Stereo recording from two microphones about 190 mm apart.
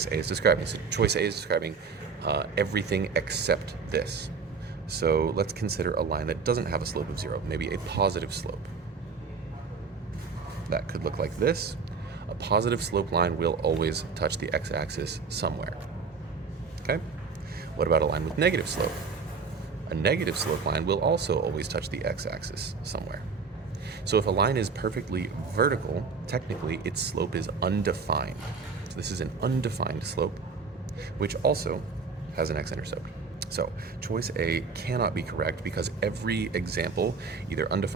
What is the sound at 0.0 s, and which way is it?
Speech, 60° right (ahead or behind).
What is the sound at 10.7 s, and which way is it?
Speech, 55° right (ahead or behind).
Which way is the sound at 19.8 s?
60° right (ahead or behind).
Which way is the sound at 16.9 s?
55° right (ahead or behind).